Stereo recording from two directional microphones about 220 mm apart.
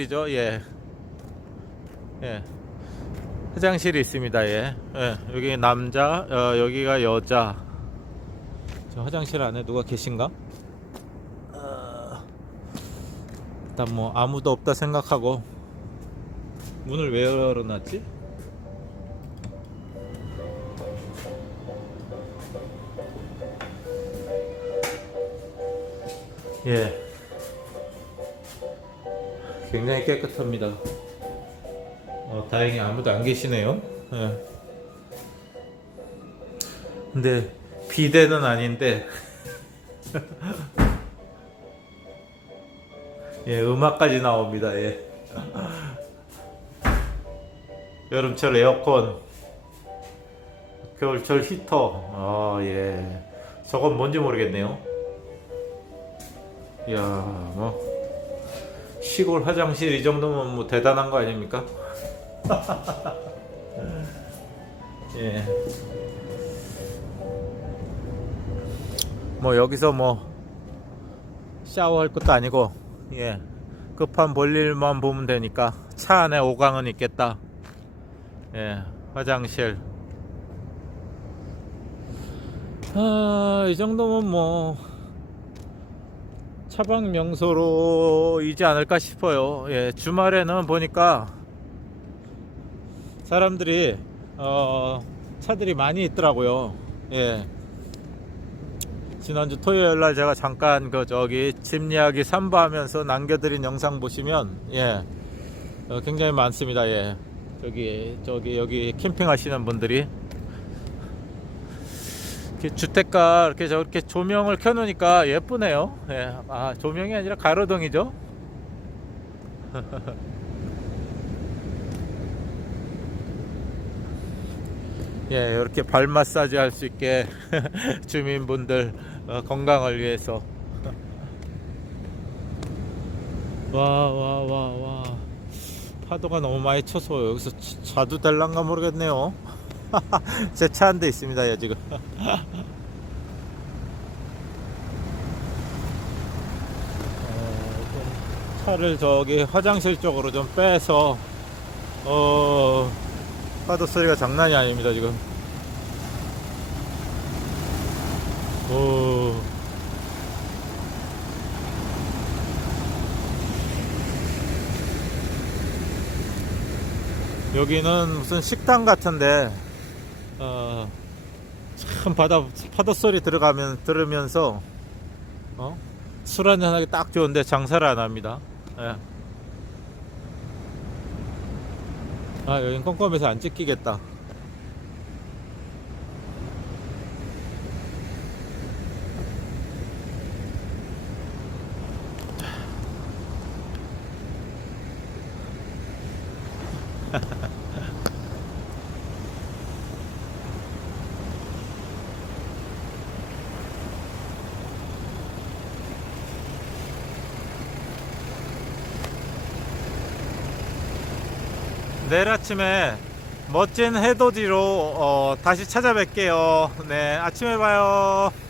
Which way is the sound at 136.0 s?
30° right (ahead or behind).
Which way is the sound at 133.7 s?
35° right (ahead or behind).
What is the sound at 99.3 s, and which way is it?
Speech, 25° right (ahead or behind).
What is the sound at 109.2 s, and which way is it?
Speech, 10° right (ahead or behind).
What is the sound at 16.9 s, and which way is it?
Speech, 30° right (ahead or behind).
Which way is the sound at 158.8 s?
25° right (ahead or behind).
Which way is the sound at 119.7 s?
5° right (ahead or behind).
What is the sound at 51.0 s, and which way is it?
A man's voice, 10° right (ahead or behind).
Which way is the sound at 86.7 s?
25° right (ahead or behind).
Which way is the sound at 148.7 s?
30° right (ahead or behind).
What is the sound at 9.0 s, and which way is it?
A man's voice, 25° right (ahead or behind).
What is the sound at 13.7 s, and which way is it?
A man's voice, 30° right (ahead or behind).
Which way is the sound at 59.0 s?
10° right (ahead or behind).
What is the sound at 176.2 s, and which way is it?
Speech, 30° right (ahead or behind).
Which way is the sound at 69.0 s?
15° right (ahead or behind).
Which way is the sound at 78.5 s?
5° right (ahead or behind).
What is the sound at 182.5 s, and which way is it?
Speech, 25° right (ahead or behind).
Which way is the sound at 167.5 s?
30° right (ahead or behind).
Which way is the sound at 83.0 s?
25° right (ahead or behind).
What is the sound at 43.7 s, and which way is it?
A man's voice, 10° right (ahead or behind).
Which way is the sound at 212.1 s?
Centre (ahead or behind).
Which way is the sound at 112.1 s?
Centre (ahead or behind).